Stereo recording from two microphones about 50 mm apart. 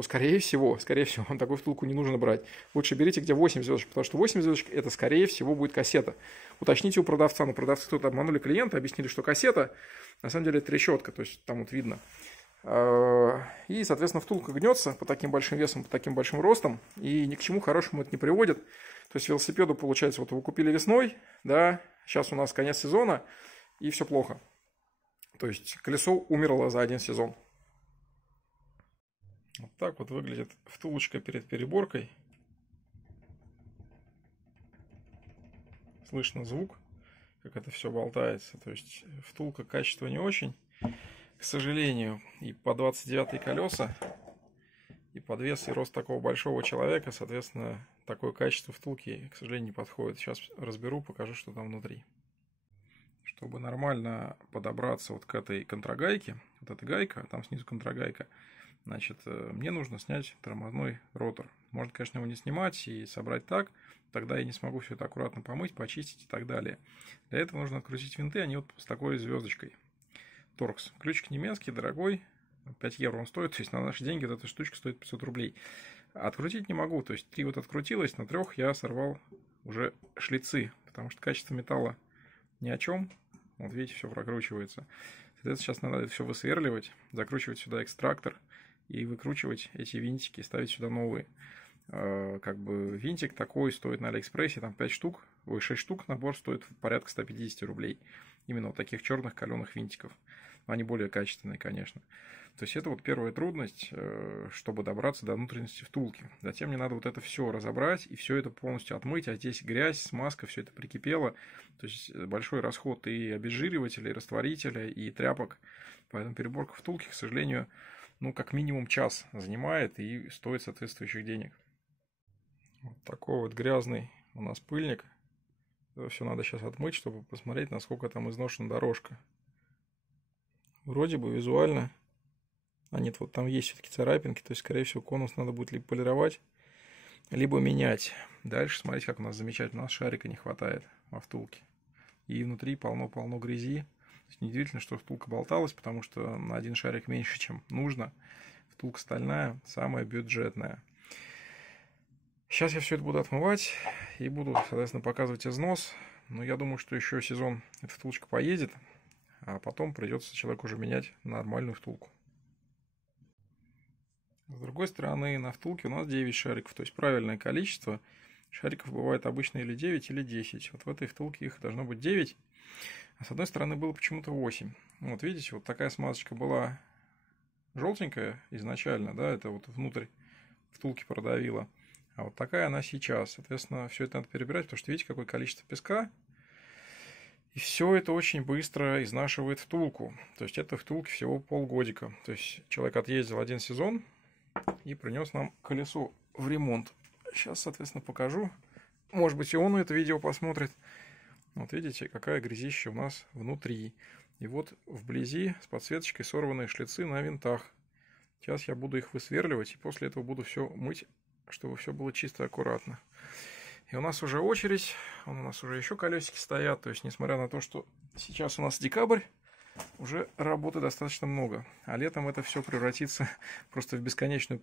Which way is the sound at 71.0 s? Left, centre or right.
Left.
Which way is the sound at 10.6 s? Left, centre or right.
Left.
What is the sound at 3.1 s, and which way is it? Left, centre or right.
Speech, centre.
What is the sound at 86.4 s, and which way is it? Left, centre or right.
Speech, centre.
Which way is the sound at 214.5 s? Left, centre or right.
Left.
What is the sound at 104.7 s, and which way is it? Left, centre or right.
Speech, centre.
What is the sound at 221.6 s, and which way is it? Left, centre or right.
Speech, left.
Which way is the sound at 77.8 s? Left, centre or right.
Left.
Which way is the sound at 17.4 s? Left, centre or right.
Left.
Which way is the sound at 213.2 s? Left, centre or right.
Centre.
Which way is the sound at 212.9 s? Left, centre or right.
Centre.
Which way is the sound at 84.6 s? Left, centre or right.
Left.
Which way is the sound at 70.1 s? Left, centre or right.
Left.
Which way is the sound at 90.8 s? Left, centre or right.
Centre.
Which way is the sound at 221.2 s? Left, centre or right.
Centre.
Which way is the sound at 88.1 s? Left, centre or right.
Left.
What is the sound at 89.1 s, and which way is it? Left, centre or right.
Speech, left.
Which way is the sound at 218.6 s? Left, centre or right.
Left.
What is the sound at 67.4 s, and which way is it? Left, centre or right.
Speech, centre.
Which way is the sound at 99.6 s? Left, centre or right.
Left.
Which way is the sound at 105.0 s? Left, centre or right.
Left.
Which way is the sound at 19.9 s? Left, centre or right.
Left.